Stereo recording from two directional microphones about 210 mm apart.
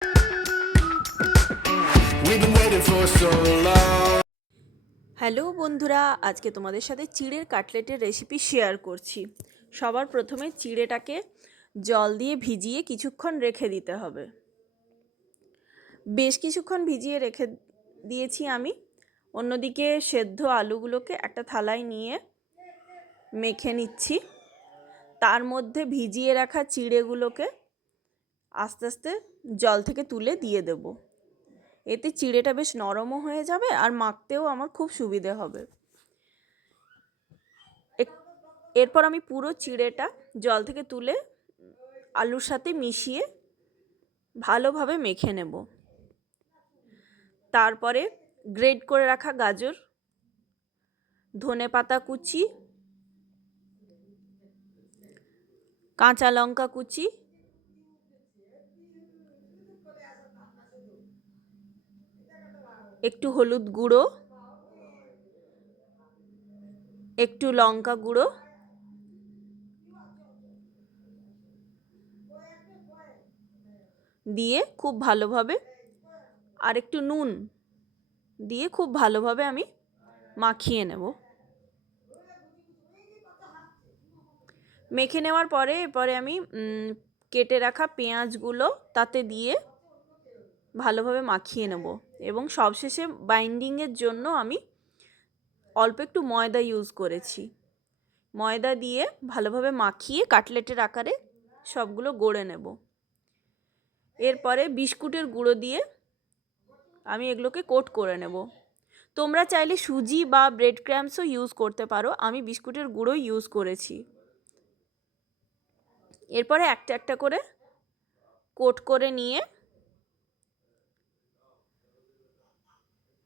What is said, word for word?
Hello বন্ধুরা, আজকে তোমাদের সাথে চিড়ের কাটলেটের রেসিপি শেয়ার করছি। সবার প্রথমে চিড়েটাকে জল দিয়ে ভিজিয়ে কিছুক্ষণ রেখে দিতে হবে। বেশ কিছুক্ষণ ভিজিয়ে রেখে দিয়েছি আমি। অন্যদিকে সেদ্ধ আলুগুলোকে একটা থালায় নিয়ে মেখে নিচ্ছি। তার মধ্যে ভিজিয়ে রাখা চিড়েগুলোকে আস্তে আস্তে জল থেকে তুলে দিয়ে দেব। এতে চিড়েটা বেশ নরমও হয়ে যাবে আর মাখতেও আমার খুব সুবিধে হবে। এরপর আমি পুরো চিড়েটা জল থেকে তুলে আলুর সাথে মিশিয়ে ভালোভাবে মেখে নেব। তারপরে গ্রেট করে রাখা গাজর, ধনেপাতা কুচি, কাঁচা লঙ্কা কুচি, একটু হলুদ গুঁড়ো, একটু লঙ্কা গুঁড়ো, দিয়ে খুব ভালোভাবে আর একটু নুন দিয়ে খুব ভালোভাবে আমি মাখিয়ে নেব। মেখে নেওয়ার পরে এরপরে আমি কেটে রাখা পেঁয়াজগুলো তাতে দিয়ে ভালোভাবে মাখিয়ে নেব এবং সবশেষে বাইন্ডিংয়ের জন্য আমি অল্প একটু ময়দা ইউজ করেছি। ময়দা দিয়ে ভালোভাবে মাখিয়ে কাটলেটের আকারে সবগুলো গড়ে নেব। এরপরে বিস্কুটের গুঁড়ো দিয়ে আমি এগুলোকে কোট করে নেব। তোমরা চাইলে সুজি বা ব্রেড ক্রাম্বসও ইউজ করতে পারো, আমি বিস্কুটের গুঁড়ো ইউজ করেছি। এরপরে একটা একটা করে কোট করে নিয়ে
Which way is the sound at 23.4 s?
15° right (ahead or behind).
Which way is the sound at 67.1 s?
15° right (ahead or behind).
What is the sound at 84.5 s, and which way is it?
A woman's voice, 15° right (ahead or behind).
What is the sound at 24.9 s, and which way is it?
Music, 10° right (ahead or behind).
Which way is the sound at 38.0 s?
15° right (ahead or behind).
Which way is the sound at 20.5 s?
10° right (ahead or behind).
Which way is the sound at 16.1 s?
20° right (ahead or behind).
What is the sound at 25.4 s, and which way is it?
A woman's voice, 10° right (ahead or behind).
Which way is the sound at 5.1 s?
30° right (ahead or behind).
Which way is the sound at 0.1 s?
Centre (ahead or behind).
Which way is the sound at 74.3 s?
10° right (ahead or behind).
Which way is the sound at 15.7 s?
10° right (ahead or behind).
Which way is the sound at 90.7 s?
15° right (ahead or behind).